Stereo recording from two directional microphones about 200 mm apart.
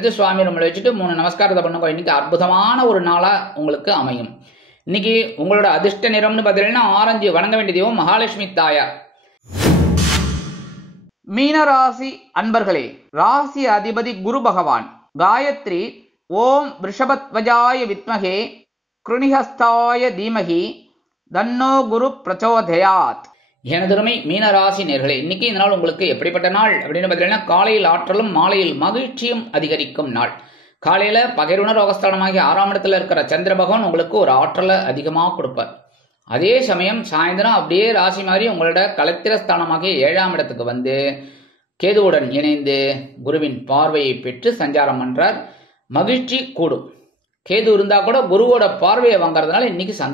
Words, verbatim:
சுவாமி நம்மளை வச்சுட்டு மூணு நமஸ்காரத்தை பண்ணுங்க. இன்னைக்கு அற்புதமான ஒரு நாளா உங்களுக்கு அமையும். இன்னைக்கு உங்களோட அதிர்ஷ்ட நிறம்னு பார்த்தீங்கன்னா ஆரஞ்சு. வணங்க வேண்டிய தெய்வம் மகாலட்சுமி தாயார். மீனராசி அன்பர்களே, ராசி அதிபதி குரு பகவான். காயத்ரி ஓம் ரிஷபத்வஜாய வித்மகே கிருணிஹஸ்தாய தீமகி தன்னோ குரு பிரச்சோதயாத். எனதருமை மீனராசி நேர்களே, இன்னைக்கு இந்த நாள் உங்களுக்கு எப்படிப்பட்ட நாள் அப்படின்னு பார்த்தீங்கன்னா, காலையில் ஆற்றலும் மாலையில் மகிழ்ச்சியும் அதிகரிக்கும் நாள். காலையில பகைருண ரோகஸ்தானமாகிய ஆறாம் இடத்துல இருக்கிற சந்திர பகவான் உங்களுக்கு ஒரு ஆற்றலை அதிகமாக கொடுப்பார். அதே சமயம் சாயந்தரம் அப்படியே ராசி மாதிரி உங்களோட கலத்திரஸ்தானமாகிய ஏழாம் இடத்துக்கு வந்து கேதுவுடன் இணைந்து குருவின் பார்வையை பெற்று சஞ்சாரம் பண்றார். மகிழ்ச்சி கூடும். கேது இருந்தா கூட குருவோட பார்வையை வாங்கறதுனால இன்னைக்கு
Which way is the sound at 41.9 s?
25° left (ahead or behind).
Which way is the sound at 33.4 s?
25° left (ahead or behind).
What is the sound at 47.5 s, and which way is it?
Speech, 25° left (ahead or behind).